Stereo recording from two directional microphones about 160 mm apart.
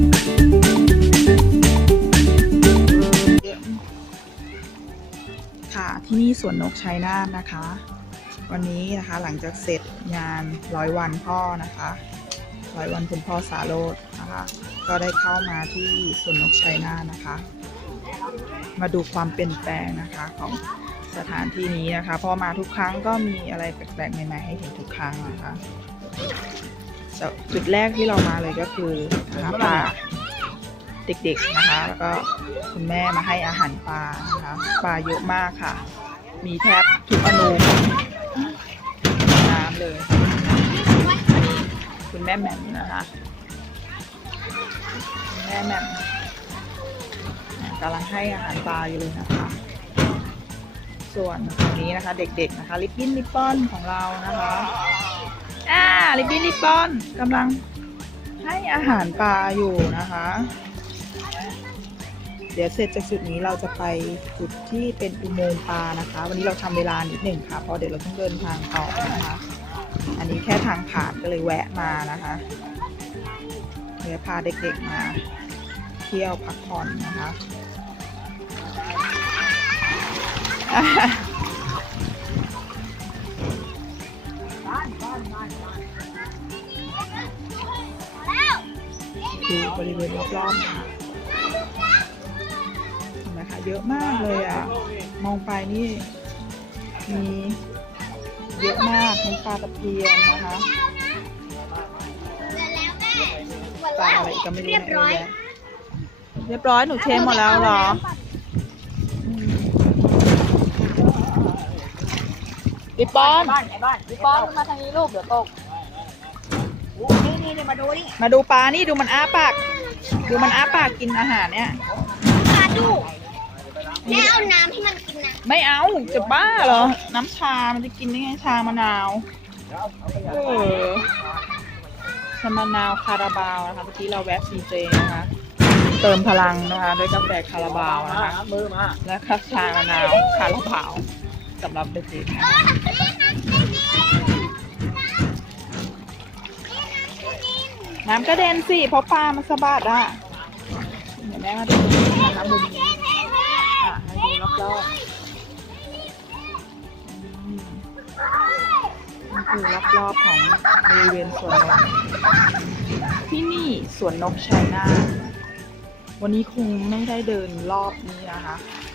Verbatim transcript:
ค่ะที่นี่สวนนกชัยนาทนะคะวันนี้นะคะหลังจากเสร็จงานร้อยวันพ่อนะคะร้อยวันคุณพ่อสาโรจน์นะคะก็ได้เข้ามาที่สวนนกชัยนาทนะคะมาดูความเปลี่ยนแปลงนะคะของสถานที่นี้นะคะพอมาทุกครั้งก็มีอะไรแปลกๆใหม่ๆให้เห็นทุกครั้งนะคะจุดแรกที่เรามาเลยก็คือนะคะปลาเด็กๆนะคะแล้วก็คุณแม่มาให้อาหารปลานะคะปลาเยอะมากค่ะมีแทบทุกอนูน้ำเลยอันนี้คุณแม่แหม่มนะคะคุณแม่แหม่มกำลังให้อาหารปลาอยู่เลยนะคะส่วนตรงนี้นะคะเด็กๆนะคะลิปบิ้นลิปปอนของเรานะคะอ่าลิปบิ้นลิปปอนกำลังให้อาหารปลาอยู่นะคะเดี๋ยวเสร็จจากจุดนี้เราจะไปจุดที่เป็นอุโมงค์ปลานะคะวันนี้เราทำเวลานิดหนึ่งค่ะเพราะเดี๋ยวเราต้องเดินทางต่อนะคะอันนี้แค่ทางผ่านก็เลยแวะมานะคะเดี๋ยวพาเด็กๆมาเที่ยวพักผ่อนนะคะดูบริเวณรอบๆนะคะนะคะเยอะมากเลยอ่ะมองไปนี่มีเยอะมากทั้งปลาตะเพียนนะคะปลาอะไรก็ไม่รู้เนี่ยเยอะแยะเรียบร้อยหนูเทหมดแล้วเหรอพี่ปอนพี่ปอนมาทางนี้ลูกเดี๋ยวตกนี่นี่นี่มาดูนี่มาดูปลานี่ดูมันอ้าปากดูมันอ้าปากกินอาหารเนี่ยปลาดูแม่เอาน้ำให้มันกินนะไม่เอาจะบ้าเหรอน้ำชามันจะกินได้ไงชามะนาวเออชามะนาวคาราบาวนะคะเมื่อกี้เราแวะซีเจนะคะเติมพลังนะคะด้วยกาแฟคาราบาวนะคะและคาชามะนาวคาราบาวสำหรับเด็กๆนะน้ำกระเด็นสิเพราะปลามันสะบัดอ่ะเดี๋ยวแม่มาดูนะคะมุมนี้อ่ะให้ดูรอบๆนี่คือรอบๆของบริเวณสวนนกที่นี่สวนนกชัยนาทวันนี้คงไม่ได้เดินรอบนี้นะคะ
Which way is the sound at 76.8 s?
Centre (ahead or behind).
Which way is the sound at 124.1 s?
45° left (ahead or behind).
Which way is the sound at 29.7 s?
Centre (ahead or behind).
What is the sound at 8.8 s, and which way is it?
Speech, 15° left (ahead or behind).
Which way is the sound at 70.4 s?
10° left (ahead or behind).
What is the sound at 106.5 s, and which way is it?
Speech, 15° left (ahead or behind).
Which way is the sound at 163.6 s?
10° left (ahead or behind).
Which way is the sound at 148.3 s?
15° left (ahead or behind).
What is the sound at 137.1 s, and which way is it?
Speech, 20° left (ahead or behind).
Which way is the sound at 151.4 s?
15° left (ahead or behind).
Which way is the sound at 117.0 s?
40° left (ahead or behind).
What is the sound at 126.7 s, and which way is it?
Speech, 5° left (ahead or behind).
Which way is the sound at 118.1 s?
20° left (ahead or behind).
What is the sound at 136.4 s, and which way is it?
Speech, 15° right (ahead or behind).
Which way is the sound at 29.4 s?
15° left (ahead or behind).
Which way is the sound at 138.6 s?
25° left (ahead or behind).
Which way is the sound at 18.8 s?
20° left (ahead or behind).